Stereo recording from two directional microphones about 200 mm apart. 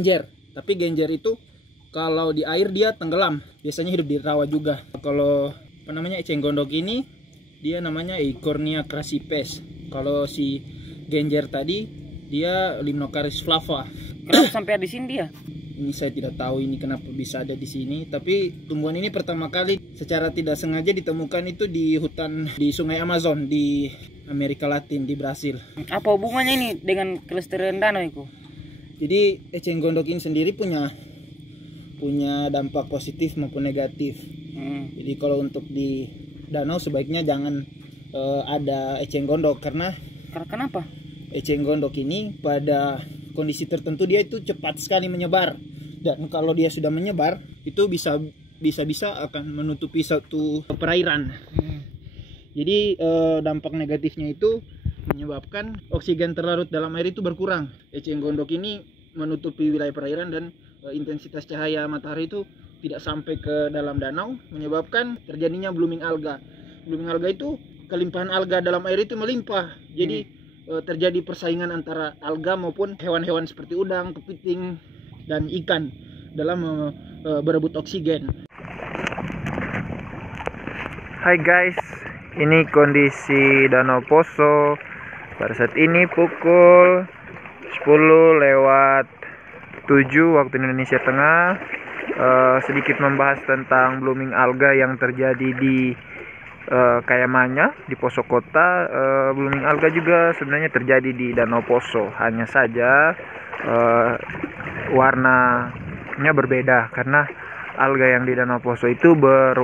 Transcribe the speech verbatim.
Genjer, tapi genjer itu kalau di air dia tenggelam, biasanya hidup di rawa juga. Kalau apa namanya eceng gondok ini dia namanya Eichhornia crassipes. Kalau si genjer tadi dia Limnocharis flava. Kenapa sampai ada di sini dia? Ini saya tidak tahu ini kenapa bisa ada di sini, tapi tumbuhan ini pertama kali secara tidak sengaja ditemukan itu di hutan di Sungai Amazon di Amerika Latin, di Brasil. Apa hubungannya ini dengan kelestarian danau itu? Jadi eceng gondok ini sendiri punya punya dampak positif maupun negatif. Hmm. Jadi kalau untuk di danau sebaiknya jangan uh, ada eceng gondok karena kenapa? Eceng gondok ini pada kondisi tertentu dia itu cepat sekali menyebar, dan kalau dia sudah menyebar itu bisa bisa bisa akan menutupi satu perairan. Hmm. Jadi uh, dampak negatifnya itu menyebabkan oksigen terlarut dalam air itu berkurang. Eceng gondok ini menutupi wilayah perairan dan e, intensitas cahaya matahari itu tidak sampai ke dalam danau, menyebabkan terjadinya blooming alga. Blooming alga itu kelimpahan alga dalam air itu melimpah. Jadi hmm. e, terjadi persaingan antara alga maupun hewan-hewan seperti udang, kepiting, dan ikan dalam e, e, berebut oksigen. Hai guys, ini kondisi Danau Poso pada saat ini pukul sepuluh lewat tujuh waktu Indonesia Tengah. uh, Sedikit membahas tentang blooming alga yang terjadi di uh, Kayamanya, di Poso Kota. uh, Blooming alga juga sebenarnya terjadi di Danau Poso, hanya saja uh, warnanya berbeda karena alga yang di Danau Poso itu ber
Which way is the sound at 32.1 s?
30° left (ahead or behind).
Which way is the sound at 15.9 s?
35° left (ahead or behind).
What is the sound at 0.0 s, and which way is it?
Speech, 25° left (ahead or behind).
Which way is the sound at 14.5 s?
Centre (ahead or behind).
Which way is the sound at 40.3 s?
5° left (ahead or behind).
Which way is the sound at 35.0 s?
30° left (ahead or behind).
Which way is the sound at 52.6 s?
35° left (ahead or behind).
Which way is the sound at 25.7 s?
Centre (ahead or behind).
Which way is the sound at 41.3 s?
30° left (ahead or behind).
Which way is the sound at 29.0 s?
30° left (ahead or behind).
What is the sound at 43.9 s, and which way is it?
Speech, 30° left (ahead or behind).